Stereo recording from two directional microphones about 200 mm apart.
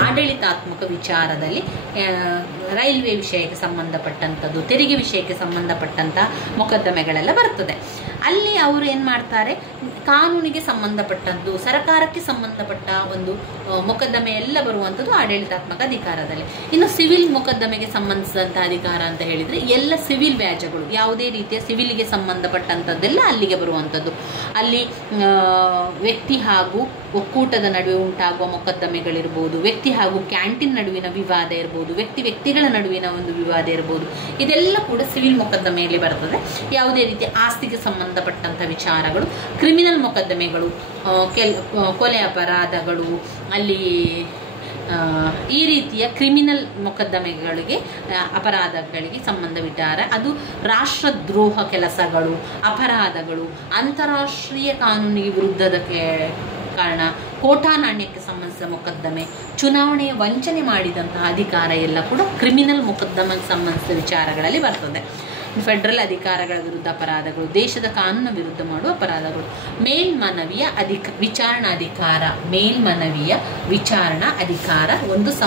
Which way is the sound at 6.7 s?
50° right (ahead or behind).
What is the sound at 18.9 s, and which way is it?
A woman's voice, 55° right (ahead or behind).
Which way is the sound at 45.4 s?
55° right (ahead or behind).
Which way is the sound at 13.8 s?
55° right (ahead or behind).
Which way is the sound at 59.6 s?
45° right (ahead or behind).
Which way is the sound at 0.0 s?
55° right (ahead or behind).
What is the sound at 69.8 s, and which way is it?
A woman's voice, 55° right (ahead or behind).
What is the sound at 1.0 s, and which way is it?
A woman's voice, 50° right (ahead or behind).